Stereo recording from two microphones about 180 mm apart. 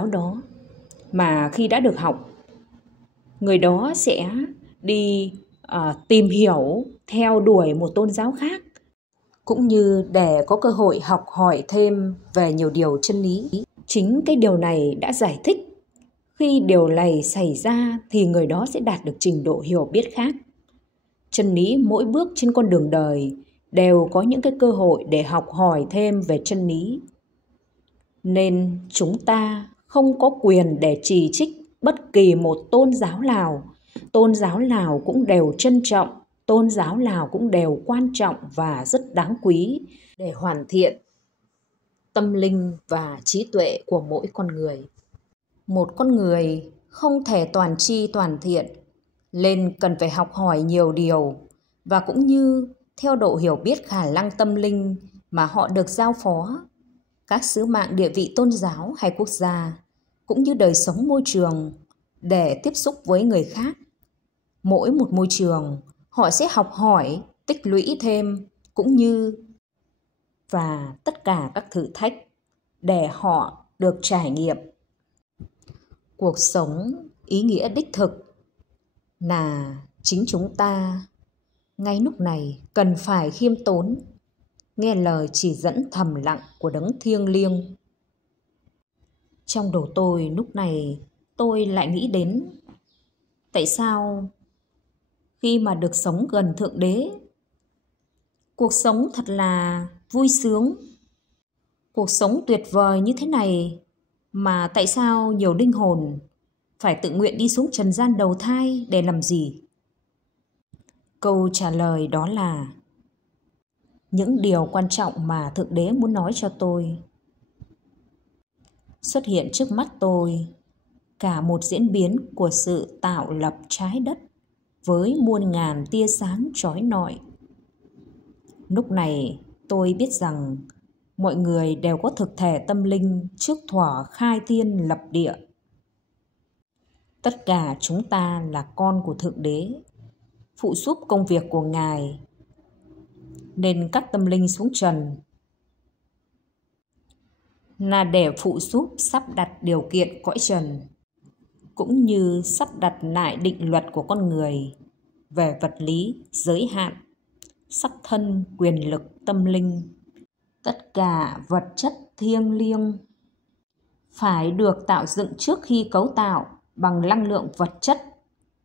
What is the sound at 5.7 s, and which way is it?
A woman's voice, 40° left (ahead or behind).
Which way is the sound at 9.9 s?
25° left (ahead or behind).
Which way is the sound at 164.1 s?
30° left (ahead or behind).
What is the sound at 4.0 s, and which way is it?
A woman's voice, 40° left (ahead or behind).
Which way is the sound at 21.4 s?
40° left (ahead or behind).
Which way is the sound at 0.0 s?
35° left (ahead or behind).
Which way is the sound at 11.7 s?
15° left (ahead or behind).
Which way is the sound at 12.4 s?
30° left (ahead or behind).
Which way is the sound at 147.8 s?
30° left (ahead or behind).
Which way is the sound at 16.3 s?
40° left (ahead or behind).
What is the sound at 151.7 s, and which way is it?
A woman's voice, 35° left (ahead or behind).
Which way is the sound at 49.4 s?
50° left (ahead or behind).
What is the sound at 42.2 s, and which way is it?
Speech, 30° left (ahead or behind).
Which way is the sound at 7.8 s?
40° left (ahead or behind).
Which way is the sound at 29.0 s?
40° left (ahead or behind).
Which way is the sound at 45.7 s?
50° left (ahead or behind).